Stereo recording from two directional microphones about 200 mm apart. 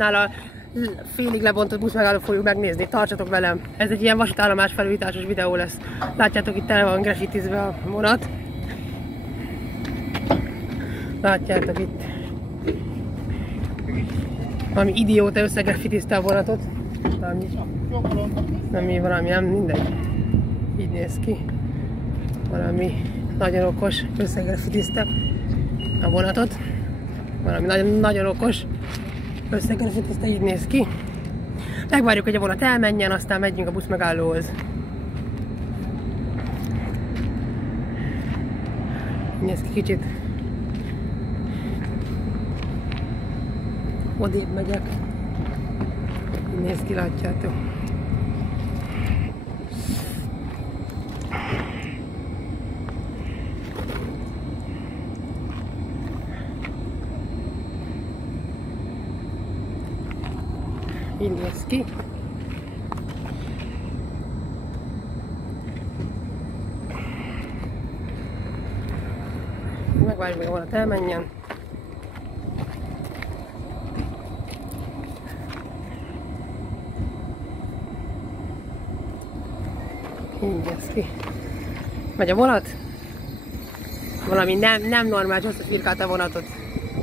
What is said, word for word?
A félig lebontott buszmegállót fogjuk megnézni, tartsatok velem! Ez egy ilyen vasútállomás felújításos videó lesz. Látjátok, itt tele van graffitizve a vonat. Látjátok itt. Valami idióta összegraffitizte a vonatot. Valami, valami, valami nem mindegy. Így néz ki. Valami nagyon okos összegraffitizte a vonatot. Valami nagyon, nagyon okos összegraffitizte, így néz ki. Megvárjuk, hogy a vonat elmenjen, aztán megyünk a buszmegállóhoz. Így néz ki kicsit. Odébb megyek. Így néz ki, látjátok. Így néz ki. Megvárjuk meg a vonat elmenjen. Így néz ki. Megy a vonat. Valami nem, nem normális, összefirkált a vonatot.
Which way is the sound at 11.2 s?
10° right (ahead or behind).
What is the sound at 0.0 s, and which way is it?
Speech, 5° left (ahead or behind).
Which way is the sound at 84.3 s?
10° left (ahead or behind).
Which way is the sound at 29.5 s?
10° left (ahead or behind).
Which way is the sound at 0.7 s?
15° left (ahead or behind).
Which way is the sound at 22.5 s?
10° right (ahead or behind).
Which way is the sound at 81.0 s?
10° left (ahead or behind).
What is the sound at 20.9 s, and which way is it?
Speech, centre (ahead or behind).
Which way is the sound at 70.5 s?
10° left (ahead or behind).